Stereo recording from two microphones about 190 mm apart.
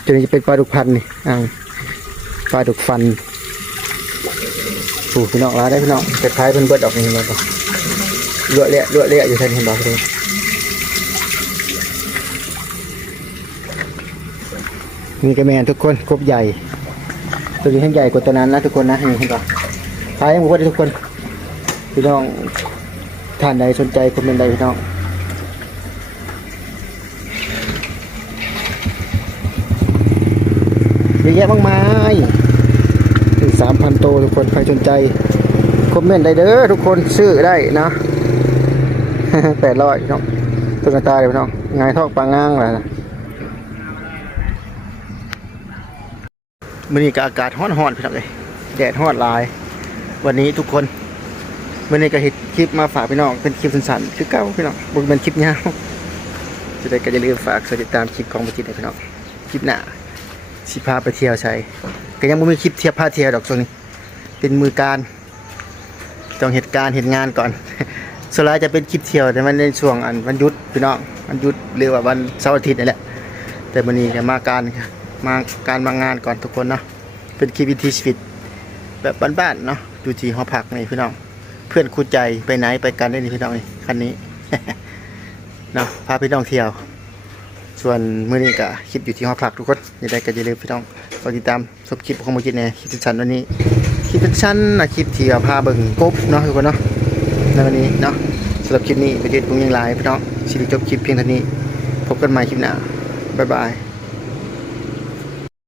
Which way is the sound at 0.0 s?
25° right (ahead or behind).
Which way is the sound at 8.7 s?
10° right (ahead or behind).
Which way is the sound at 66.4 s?
5° right (ahead or behind).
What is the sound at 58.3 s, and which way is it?
Speech, centre (ahead or behind).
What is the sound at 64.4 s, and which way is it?
Speech, 10° right (ahead or behind).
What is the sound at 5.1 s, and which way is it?
Speech, 30° right (ahead or behind).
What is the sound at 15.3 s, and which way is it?
Speech, 35° right (ahead or behind).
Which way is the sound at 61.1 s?
10° right (ahead or behind).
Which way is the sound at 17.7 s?
35° right (ahead or behind).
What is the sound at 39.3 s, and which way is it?
Speech, 15° right (ahead or behind).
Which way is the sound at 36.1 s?
25° right (ahead or behind).